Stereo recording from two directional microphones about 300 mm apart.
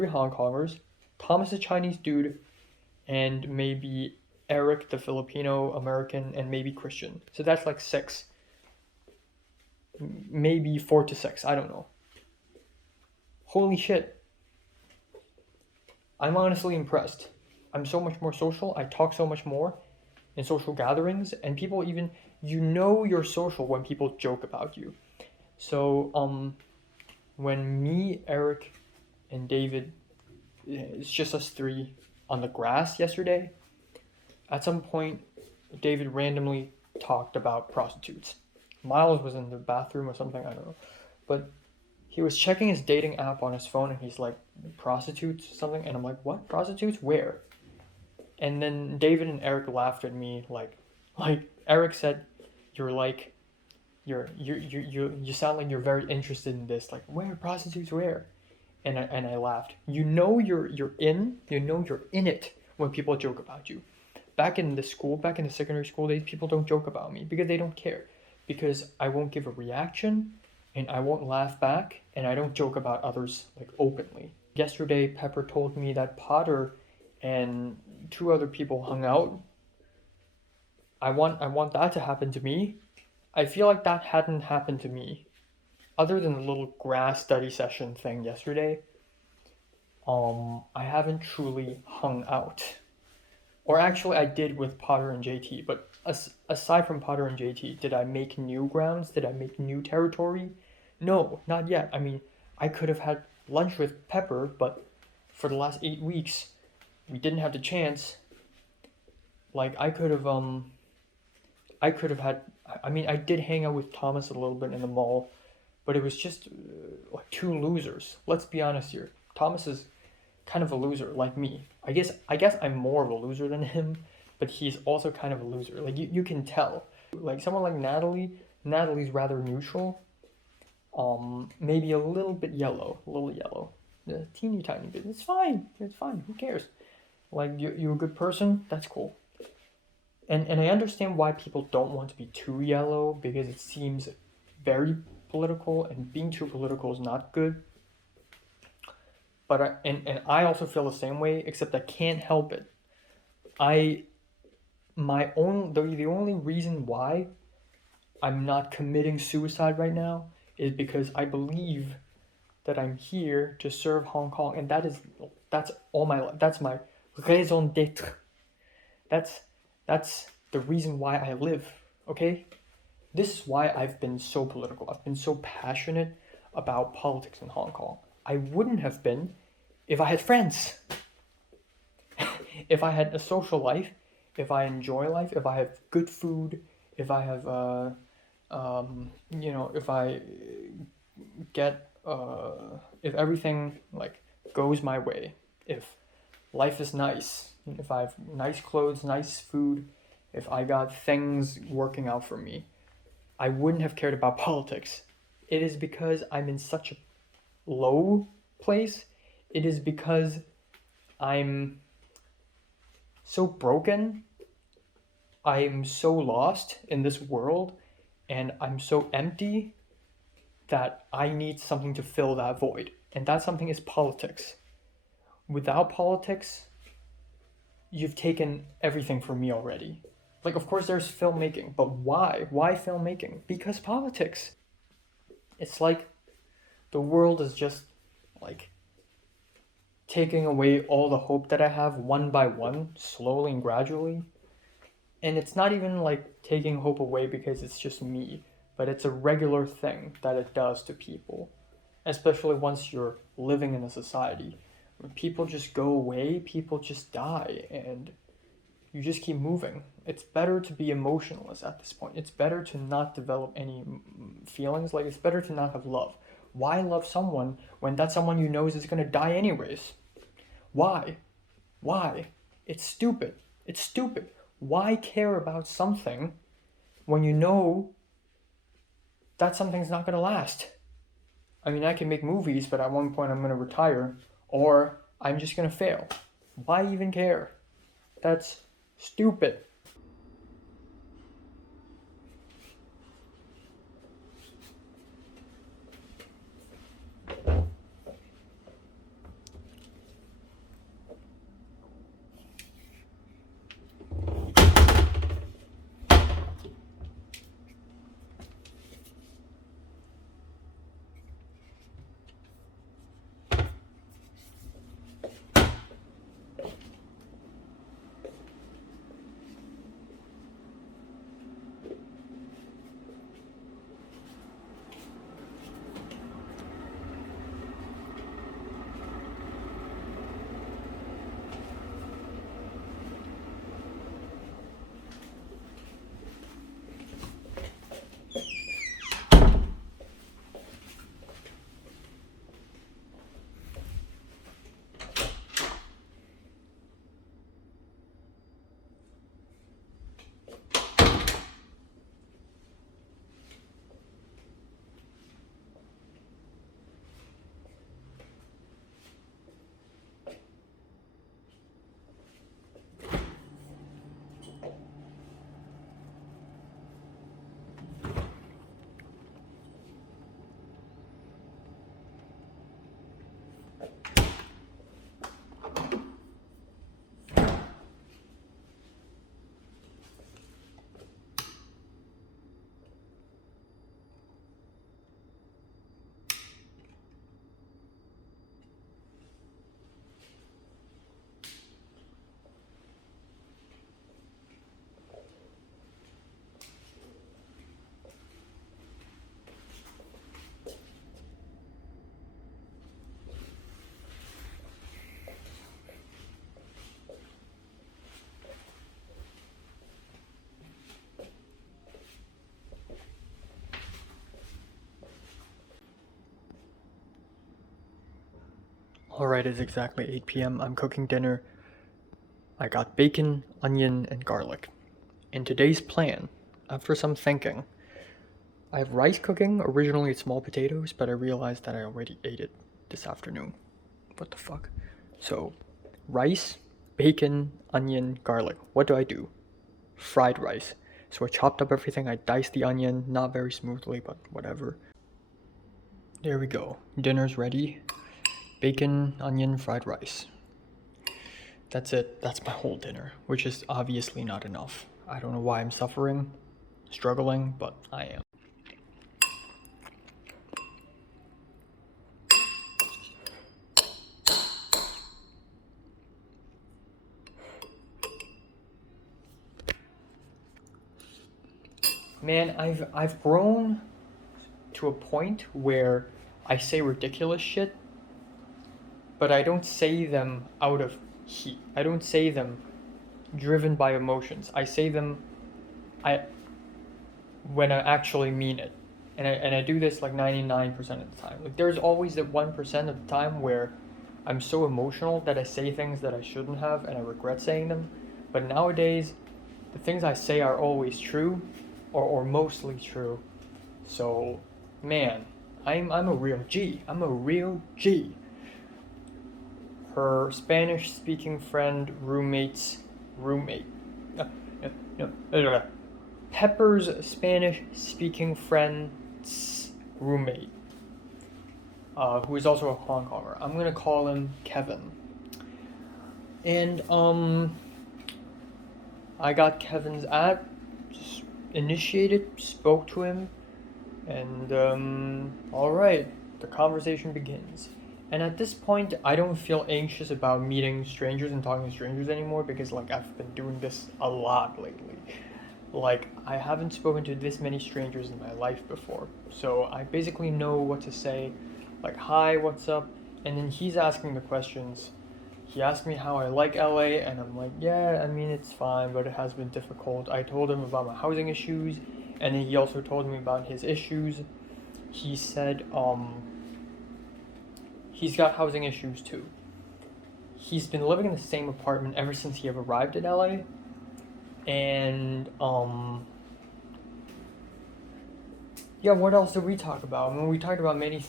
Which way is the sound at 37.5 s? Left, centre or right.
Left.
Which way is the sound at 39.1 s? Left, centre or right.
Centre.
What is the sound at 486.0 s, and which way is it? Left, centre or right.
Speech, centre.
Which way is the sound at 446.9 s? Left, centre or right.
Centre.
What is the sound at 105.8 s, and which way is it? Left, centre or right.
Speech, left.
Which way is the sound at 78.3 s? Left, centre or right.
Left.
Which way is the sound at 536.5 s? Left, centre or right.
Centre.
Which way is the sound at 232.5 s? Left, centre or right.
Centre.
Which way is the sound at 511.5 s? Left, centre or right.
Centre.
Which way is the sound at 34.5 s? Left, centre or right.
Centre.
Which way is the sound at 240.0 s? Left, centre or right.
Centre.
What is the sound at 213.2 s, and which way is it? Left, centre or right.
Speech, centre.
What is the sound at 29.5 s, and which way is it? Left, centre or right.
Speech, left.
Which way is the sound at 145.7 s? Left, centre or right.
Centre.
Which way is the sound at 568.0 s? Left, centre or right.
Centre.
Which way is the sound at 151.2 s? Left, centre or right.
Left.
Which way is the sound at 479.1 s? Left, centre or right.
Centre.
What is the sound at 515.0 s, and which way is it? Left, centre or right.
Speech, centre.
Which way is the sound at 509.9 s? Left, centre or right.
Centre.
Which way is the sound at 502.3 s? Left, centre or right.
Centre.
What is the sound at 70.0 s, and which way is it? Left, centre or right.
Speech, centre.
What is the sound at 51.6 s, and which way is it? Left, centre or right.
Speech, centre.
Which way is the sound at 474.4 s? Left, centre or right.
Centre.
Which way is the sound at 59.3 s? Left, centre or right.
Centre.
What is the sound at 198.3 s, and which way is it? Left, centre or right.
Speech, centre.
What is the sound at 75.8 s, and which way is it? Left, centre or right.
Speech, left.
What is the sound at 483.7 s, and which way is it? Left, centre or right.
Speech, centre.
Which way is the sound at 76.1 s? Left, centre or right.
Centre.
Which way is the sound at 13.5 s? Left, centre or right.
Centre.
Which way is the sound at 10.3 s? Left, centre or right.
Centre.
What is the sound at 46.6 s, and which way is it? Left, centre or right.
Speech, centre.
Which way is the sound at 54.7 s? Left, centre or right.
Centre.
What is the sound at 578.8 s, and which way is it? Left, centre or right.
Speech, centre.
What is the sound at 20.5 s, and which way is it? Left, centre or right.
Speech, centre.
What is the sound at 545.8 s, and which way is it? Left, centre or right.
Speech, centre.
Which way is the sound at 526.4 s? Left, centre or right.
Centre.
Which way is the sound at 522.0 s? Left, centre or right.
Centre.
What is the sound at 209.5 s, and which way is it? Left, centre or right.
Speech, centre.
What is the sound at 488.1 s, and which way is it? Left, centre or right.
Speech, centre.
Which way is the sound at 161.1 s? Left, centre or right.
Left.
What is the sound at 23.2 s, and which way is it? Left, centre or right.
Speech, centre.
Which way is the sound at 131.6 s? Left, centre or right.
Centre.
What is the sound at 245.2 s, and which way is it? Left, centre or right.
Speech, centre.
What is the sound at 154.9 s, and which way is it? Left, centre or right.
Speech, centre.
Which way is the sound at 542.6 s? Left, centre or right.
Centre.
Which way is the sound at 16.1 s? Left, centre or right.
Centre.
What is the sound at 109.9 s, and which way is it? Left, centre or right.
Speech, centre.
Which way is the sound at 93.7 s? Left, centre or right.
Centre.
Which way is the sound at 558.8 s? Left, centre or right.
Centre.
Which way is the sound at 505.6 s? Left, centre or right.
Centre.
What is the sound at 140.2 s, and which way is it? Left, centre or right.
Speech, centre.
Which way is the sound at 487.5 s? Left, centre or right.
Centre.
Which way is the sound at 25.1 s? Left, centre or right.
Centre.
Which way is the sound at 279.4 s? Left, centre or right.
Centre.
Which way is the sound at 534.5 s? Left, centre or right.
Centre.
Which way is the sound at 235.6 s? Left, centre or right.
Centre.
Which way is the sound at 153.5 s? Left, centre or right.
Centre.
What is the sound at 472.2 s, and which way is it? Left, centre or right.
Speech, centre.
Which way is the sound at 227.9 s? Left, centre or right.
Centre.